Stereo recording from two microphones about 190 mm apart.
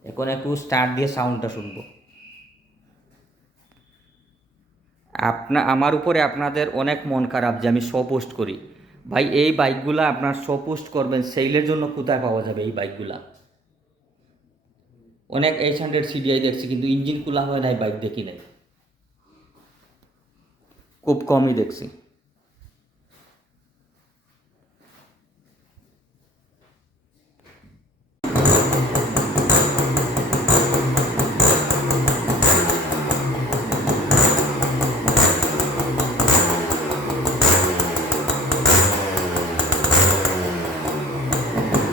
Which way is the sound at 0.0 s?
15° left (ahead or behind).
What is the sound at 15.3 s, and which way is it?
A man's voice, 30° right (ahead or behind).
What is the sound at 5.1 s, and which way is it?
A man's voice, centre (ahead or behind).